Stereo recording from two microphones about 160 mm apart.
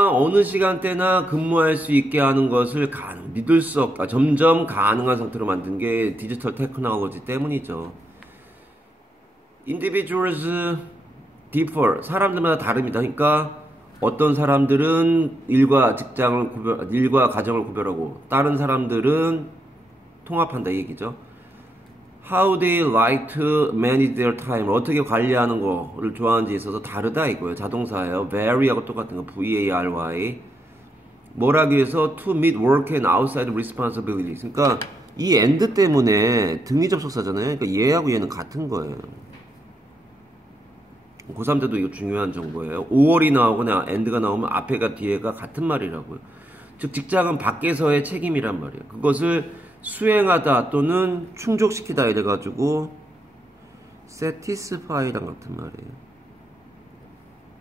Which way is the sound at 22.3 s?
10° right (ahead or behind).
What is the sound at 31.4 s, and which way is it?
Speech, 15° right (ahead or behind).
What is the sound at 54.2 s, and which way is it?
Speech, 20° right (ahead or behind).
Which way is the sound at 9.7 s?
10° right (ahead or behind).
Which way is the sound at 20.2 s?
15° right (ahead or behind).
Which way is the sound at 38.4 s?
20° right (ahead or behind).